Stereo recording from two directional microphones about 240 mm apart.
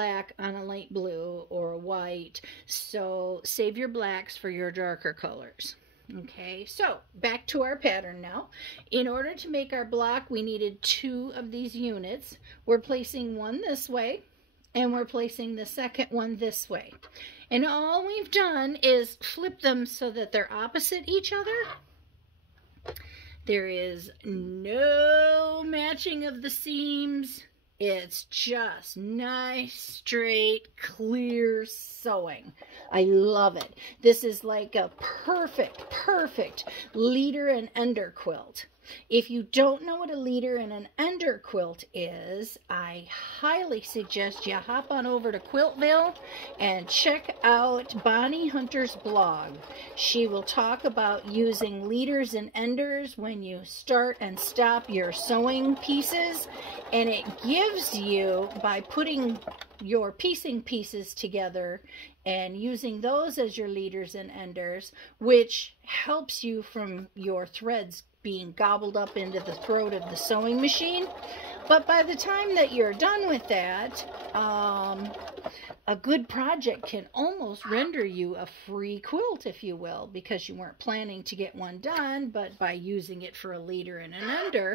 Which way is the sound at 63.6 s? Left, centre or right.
Right.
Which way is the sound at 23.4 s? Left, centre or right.
Right.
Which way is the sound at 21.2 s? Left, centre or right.
Right.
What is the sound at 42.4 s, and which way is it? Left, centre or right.
Speech, right.